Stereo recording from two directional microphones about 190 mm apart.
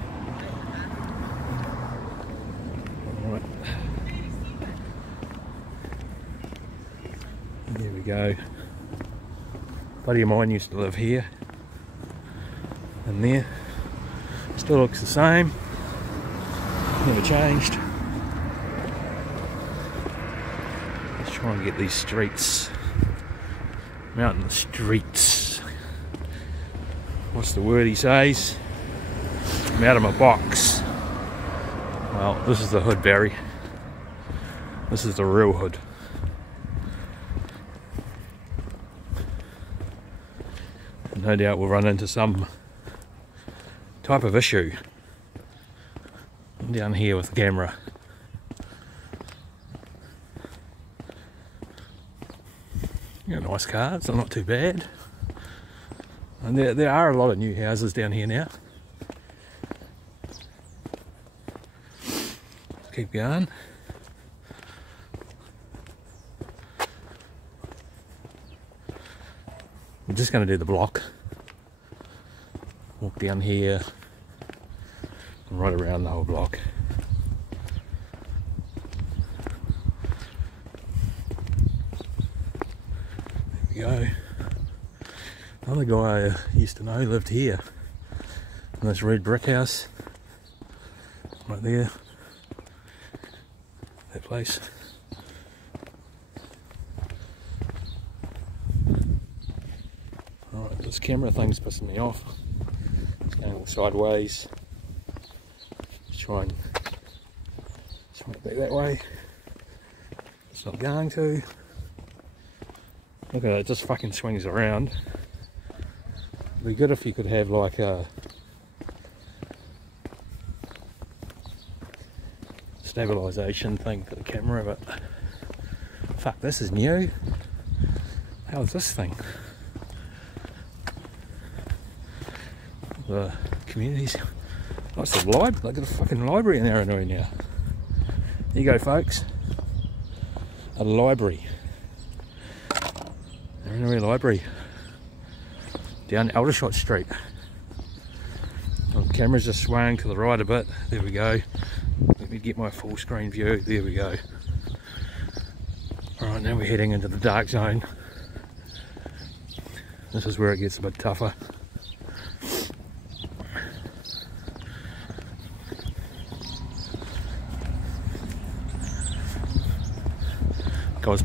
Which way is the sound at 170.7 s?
5° right (ahead or behind).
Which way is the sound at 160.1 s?
10° right (ahead or behind).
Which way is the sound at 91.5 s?
15° right (ahead or behind).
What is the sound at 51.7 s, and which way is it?
Walk, centre (ahead or behind).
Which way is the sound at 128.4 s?
10° right (ahead or behind).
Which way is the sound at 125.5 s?
5° right (ahead or behind).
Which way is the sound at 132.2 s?
Centre (ahead or behind).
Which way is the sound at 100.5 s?
30° right (ahead or behind).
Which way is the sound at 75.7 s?
20° right (ahead or behind).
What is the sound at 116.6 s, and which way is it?
Speech, 25° right (ahead or behind).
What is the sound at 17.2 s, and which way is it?
Speech, 30° right (ahead or behind).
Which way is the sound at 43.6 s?
5° right (ahead or behind).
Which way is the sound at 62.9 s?
Centre (ahead or behind).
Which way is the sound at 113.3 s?
40° right (ahead or behind).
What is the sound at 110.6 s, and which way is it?
Speech, 10° right (ahead or behind).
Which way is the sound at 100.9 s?
30° right (ahead or behind).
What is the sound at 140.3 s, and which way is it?
Speech, 30° right (ahead or behind).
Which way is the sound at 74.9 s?
15° right (ahead or behind).